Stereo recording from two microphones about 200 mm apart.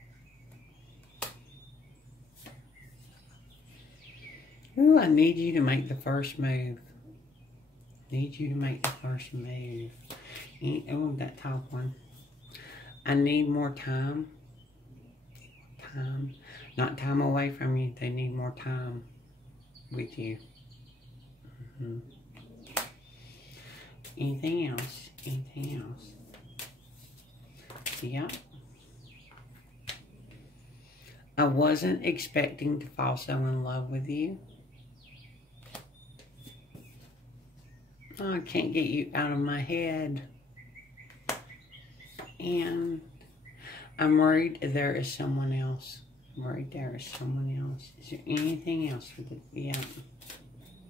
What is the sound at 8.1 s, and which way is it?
Speech, 50° left (ahead or behind).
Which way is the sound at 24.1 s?
55° left (ahead or behind).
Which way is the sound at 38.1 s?
50° left (ahead or behind).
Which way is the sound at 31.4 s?
50° left (ahead or behind).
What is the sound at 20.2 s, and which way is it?
Speech, 50° left (ahead or behind).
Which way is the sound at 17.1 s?
50° left (ahead or behind).